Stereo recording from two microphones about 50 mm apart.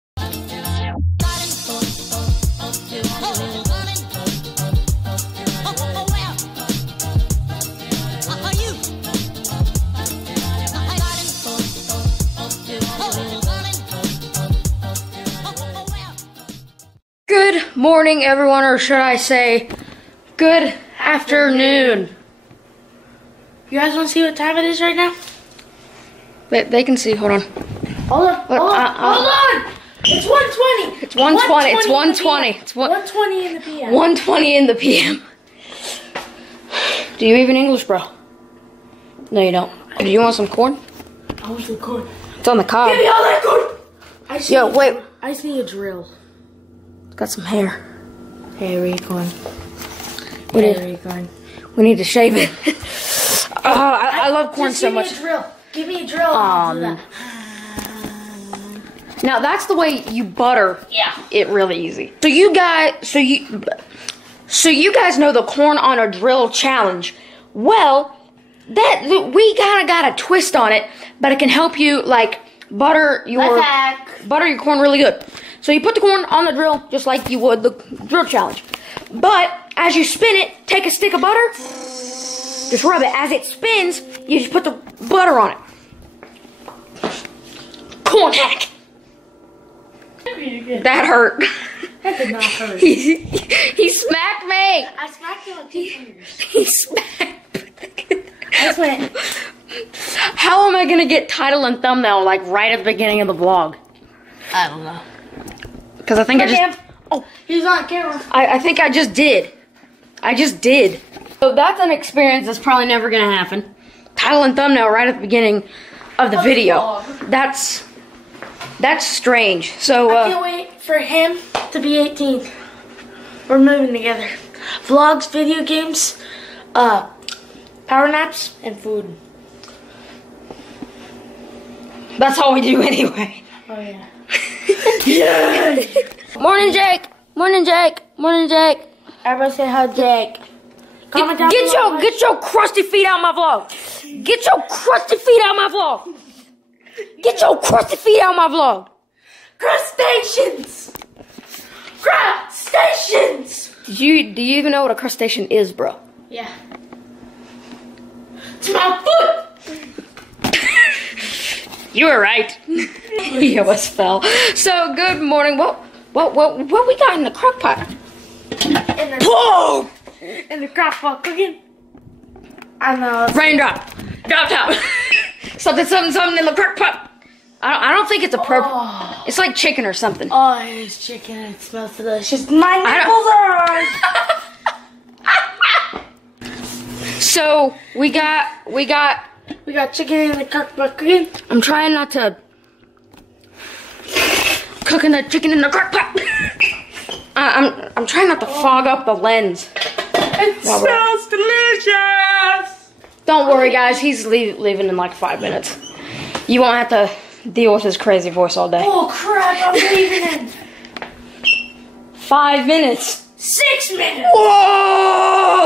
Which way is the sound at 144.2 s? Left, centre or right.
Centre.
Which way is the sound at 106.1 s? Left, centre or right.
Centre.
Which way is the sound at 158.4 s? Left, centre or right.
Right.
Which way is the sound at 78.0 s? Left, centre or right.
Left.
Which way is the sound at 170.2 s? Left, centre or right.
Left.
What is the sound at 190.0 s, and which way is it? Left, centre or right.
A woman's voice, centre.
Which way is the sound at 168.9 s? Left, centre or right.
Centre.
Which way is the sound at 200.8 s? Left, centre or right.
Right.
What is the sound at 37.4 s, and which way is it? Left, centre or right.
Speech, right.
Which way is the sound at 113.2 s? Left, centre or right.
Centre.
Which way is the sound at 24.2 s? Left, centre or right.
Centre.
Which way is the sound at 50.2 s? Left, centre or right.
Centre.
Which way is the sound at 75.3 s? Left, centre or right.
Right.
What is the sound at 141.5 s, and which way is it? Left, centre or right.
A woman's voice, centre.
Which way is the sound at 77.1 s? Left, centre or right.
Centre.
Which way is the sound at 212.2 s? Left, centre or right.
Centre.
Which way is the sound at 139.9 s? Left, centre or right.
Right.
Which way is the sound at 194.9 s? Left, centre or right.
Right.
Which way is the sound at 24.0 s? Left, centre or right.
Left.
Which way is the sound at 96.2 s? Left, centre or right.
Right.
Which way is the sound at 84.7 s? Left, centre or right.
Centre.